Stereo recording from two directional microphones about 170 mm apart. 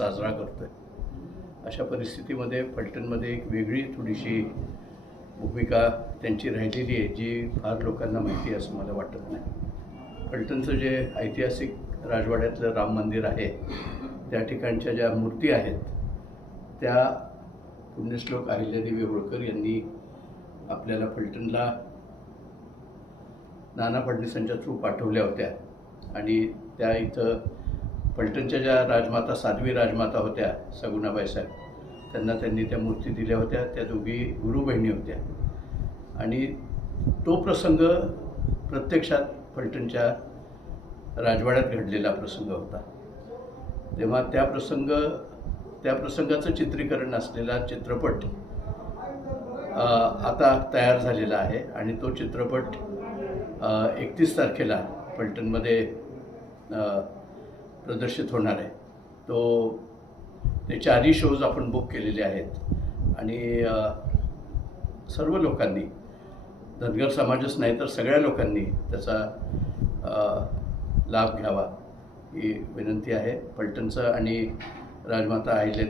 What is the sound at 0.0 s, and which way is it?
A man's voice, centre (ahead or behind).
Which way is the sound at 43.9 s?
5° left (ahead or behind).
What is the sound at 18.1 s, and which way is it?
Speech, 25° left (ahead or behind).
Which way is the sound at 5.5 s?
Centre (ahead or behind).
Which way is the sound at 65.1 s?
Centre (ahead or behind).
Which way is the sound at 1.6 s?
5° right (ahead or behind).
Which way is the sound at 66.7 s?
Centre (ahead or behind).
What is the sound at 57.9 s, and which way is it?
Speech, centre (ahead or behind).